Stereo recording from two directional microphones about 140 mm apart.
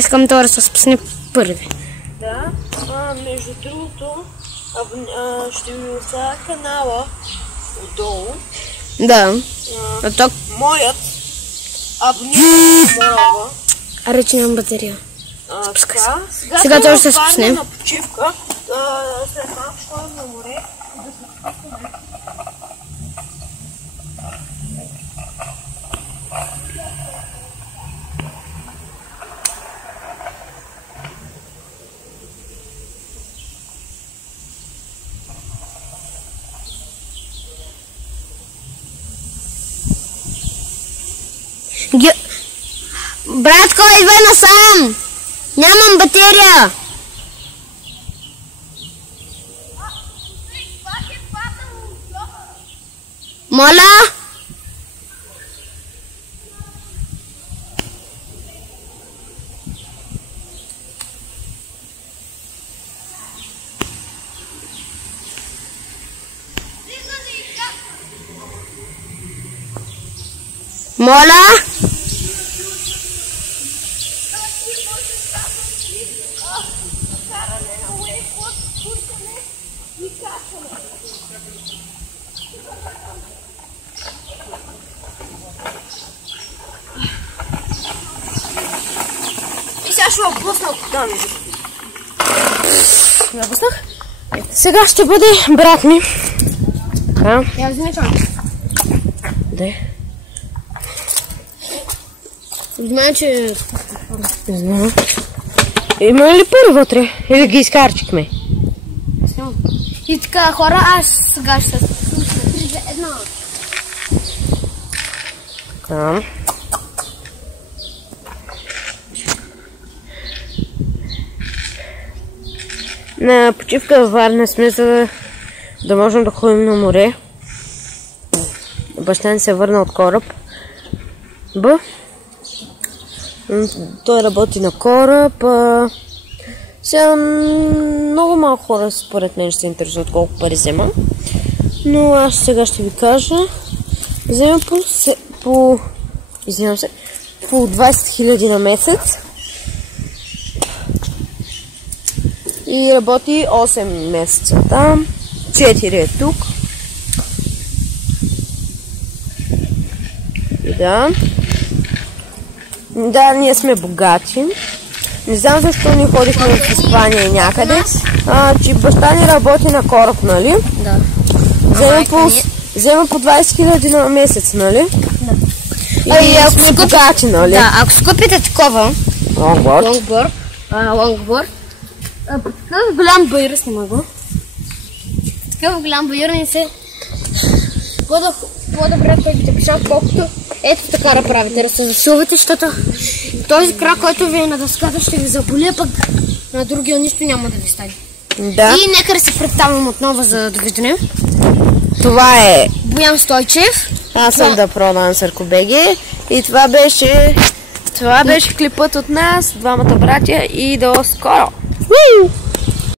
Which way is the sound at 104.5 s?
20° right (ahead or behind).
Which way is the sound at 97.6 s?
15° left (ahead or behind).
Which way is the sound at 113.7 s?
Centre (ahead or behind).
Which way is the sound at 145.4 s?
25° right (ahead or behind).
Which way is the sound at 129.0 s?
15° right (ahead or behind).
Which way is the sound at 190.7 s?
40° right (ahead or behind).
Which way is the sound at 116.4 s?
Centre (ahead or behind).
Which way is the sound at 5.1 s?
40° left (ahead or behind).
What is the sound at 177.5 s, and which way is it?
A woman's voice, centre (ahead or behind).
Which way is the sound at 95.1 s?
35° left (ahead or behind).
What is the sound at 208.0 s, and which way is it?
Speech, centre (ahead or behind).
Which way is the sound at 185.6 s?
10° right (ahead or behind).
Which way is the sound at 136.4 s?
25° right (ahead or behind).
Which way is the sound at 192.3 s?
10° right (ahead or behind).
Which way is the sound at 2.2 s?
35° left (ahead or behind).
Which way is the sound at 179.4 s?
25° right (ahead or behind).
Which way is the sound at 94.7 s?
20° left (ahead or behind).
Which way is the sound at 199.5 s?
15° right (ahead or behind).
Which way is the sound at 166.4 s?
5° left (ahead or behind).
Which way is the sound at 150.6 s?
45° right (ahead or behind).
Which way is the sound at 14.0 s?
30° right (ahead or behind).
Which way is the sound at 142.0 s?
50° right (ahead or behind).